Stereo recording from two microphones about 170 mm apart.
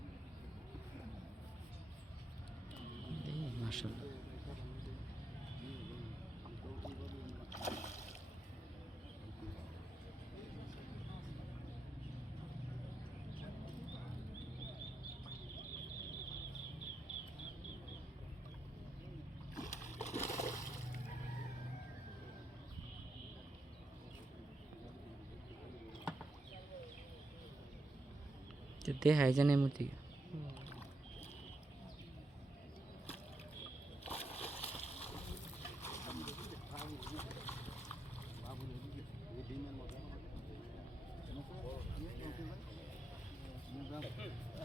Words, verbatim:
মাশাআল্লাহ দেখাই জানে মূর্তি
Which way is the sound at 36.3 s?
40° left (ahead or behind).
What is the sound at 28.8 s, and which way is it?
Speech, centre (ahead or behind).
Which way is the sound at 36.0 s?
45° left (ahead or behind).